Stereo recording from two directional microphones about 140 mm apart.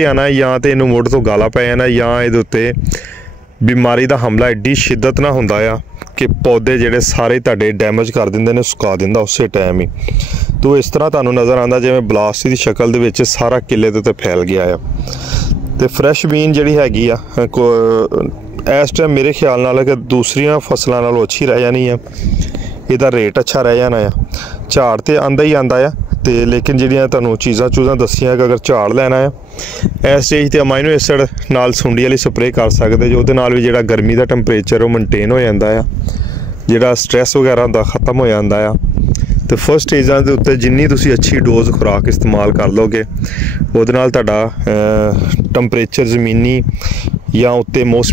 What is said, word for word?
आना या तो इनू मुड़ तो गाला पै जाना या ये बीमारी का हमला एड्डी शिद्दत ना होंदा आ कि पौधे जिहड़े सारे तुहाडे डैमेज कर दिंदे ने, सुका दिंदा उस टाइम ही। तो इस तरह तुहानूं नज़र आंदा जिवें ब्लास्ट की शक्ल दे विच सारा किले दे ते फैल गया आ। तो फ्रैश बीन जिहड़ी हैगी आ इस टाइम मेरे ख्याल नाल कि दूसरियां फसलों नालों अच्छी रह जानी है, इहदा रेट अच्छा रह जाना आ। झाड़ तो आंदा ही आंदा आ तो लेकिन जिहड़ियां तुहानूं चीज़ां चूज़ां दसियां कि अगर झाड़ लैना है इस स्टेज ते अमाइनो एसिड नाल सुंडी वाली स्प्रे कर सकते जो, उहदे नाल भी जिहड़ा गर्मी का टैंपरेचर वो मेनटेन हो जाता है, जिहड़ा स्ट्रैस वगैरह हुंदा खत्म हो जाता है। तो फर्स्ट स्टेजां दे उत्ते जिन्नी तुसीं अच्छी डोज खुराक इस्तेमाल कर लोगे उहदे नाल तुहाडा टैंपरेचर ज़मीनी या उत्ते मौसमी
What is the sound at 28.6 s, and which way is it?
Speech, 15° right (ahead or behind).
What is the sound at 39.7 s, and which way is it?
Speech, 35° left (ahead or behind).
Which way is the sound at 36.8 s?
15° left (ahead or behind).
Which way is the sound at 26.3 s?
15° right (ahead or behind).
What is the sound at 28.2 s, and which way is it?
Speech, 25° right (ahead or behind).